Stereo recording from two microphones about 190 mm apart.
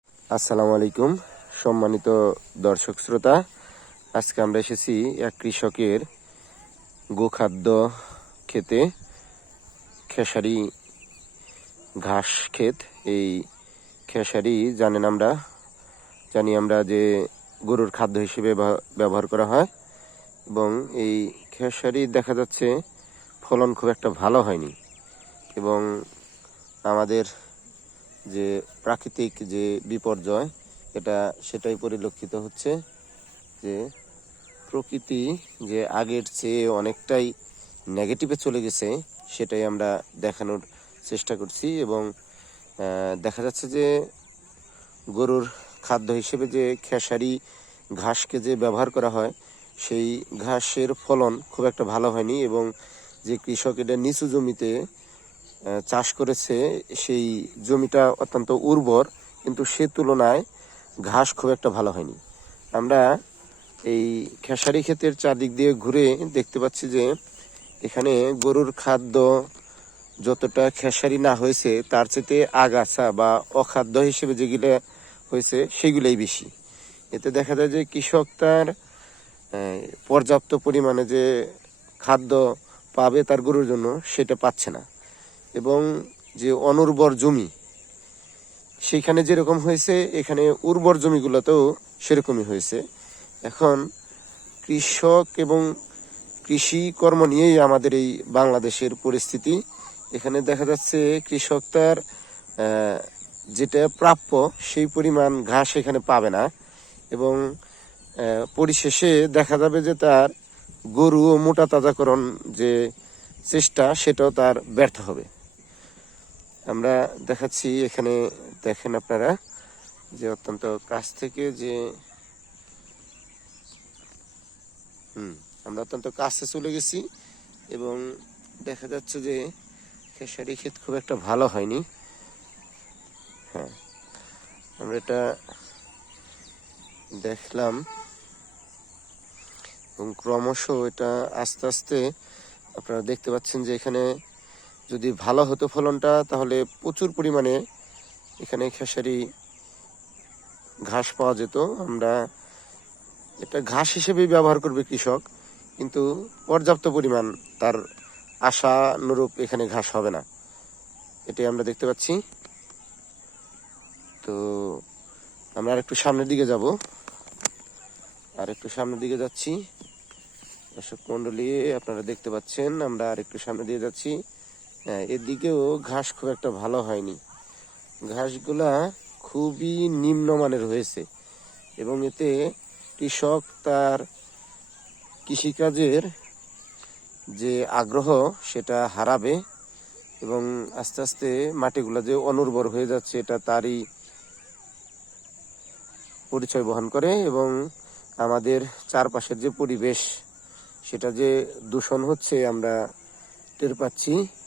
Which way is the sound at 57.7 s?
5° left (ahead or behind).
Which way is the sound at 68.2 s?
Centre (ahead or behind).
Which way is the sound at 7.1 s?
5° left (ahead or behind).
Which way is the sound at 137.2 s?
Centre (ahead or behind).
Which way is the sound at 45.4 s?
Centre (ahead or behind).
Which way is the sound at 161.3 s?
5° left (ahead or behind).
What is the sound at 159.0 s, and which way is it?
Speech, 5° left (ahead or behind).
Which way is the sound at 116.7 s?
5° right (ahead or behind).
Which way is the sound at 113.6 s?
Centre (ahead or behind).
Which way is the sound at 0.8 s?
10° right (ahead or behind).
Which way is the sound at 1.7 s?
10° left (ahead or behind).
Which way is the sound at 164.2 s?
5° left (ahead or behind).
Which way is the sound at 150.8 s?
5° left (ahead or behind).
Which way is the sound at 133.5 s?
5° left (ahead or behind).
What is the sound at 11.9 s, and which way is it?
Speech, 5° left (ahead or behind).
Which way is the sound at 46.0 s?
Centre (ahead or behind).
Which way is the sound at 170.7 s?
5° left (ahead or behind).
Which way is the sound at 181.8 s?
5° left (ahead or behind).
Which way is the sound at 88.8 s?
5° right (ahead or behind).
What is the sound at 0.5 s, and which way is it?
Speech, 10° left (ahead or behind).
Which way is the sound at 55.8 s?
Centre (ahead or behind).